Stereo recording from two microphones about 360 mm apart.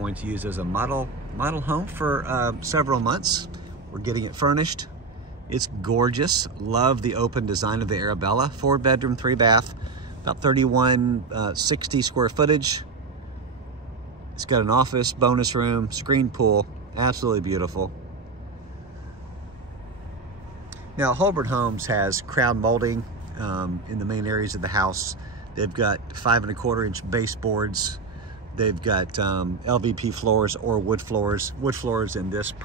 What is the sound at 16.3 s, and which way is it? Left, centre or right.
Speech, right.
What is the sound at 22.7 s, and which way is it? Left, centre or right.
Speech, centre.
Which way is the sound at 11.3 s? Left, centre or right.
Centre.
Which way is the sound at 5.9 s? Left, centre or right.
Centre.